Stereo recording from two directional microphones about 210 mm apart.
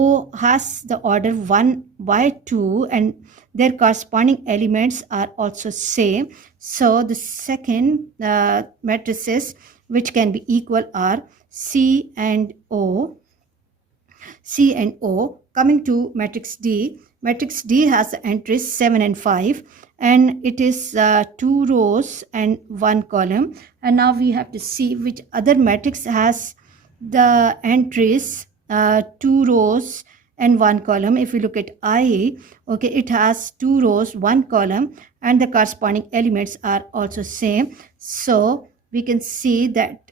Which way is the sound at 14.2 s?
40° right (ahead or behind).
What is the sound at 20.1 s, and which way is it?
A woman's voice, 35° right (ahead or behind).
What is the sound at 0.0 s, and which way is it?
Speech, 35° right (ahead or behind).